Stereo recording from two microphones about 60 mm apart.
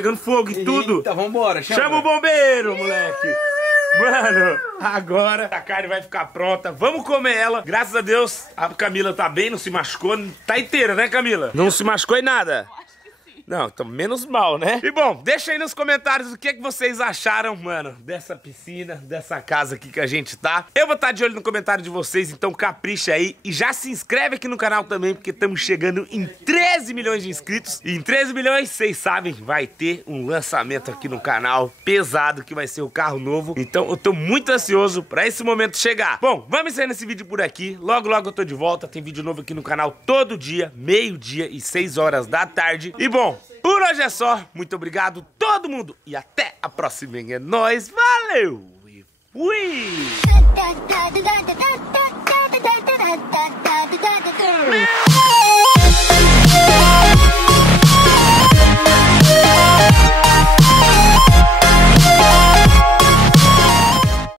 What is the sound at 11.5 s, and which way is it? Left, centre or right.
Speech, centre.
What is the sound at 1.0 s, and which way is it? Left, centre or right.
Speech, left.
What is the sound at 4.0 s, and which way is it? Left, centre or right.
Speech, centre.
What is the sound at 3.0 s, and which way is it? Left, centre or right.
Speech, centre.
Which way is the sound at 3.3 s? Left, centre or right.
Centre.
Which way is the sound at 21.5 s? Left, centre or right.
Centre.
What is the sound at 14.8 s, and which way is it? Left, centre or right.
Speech, centre.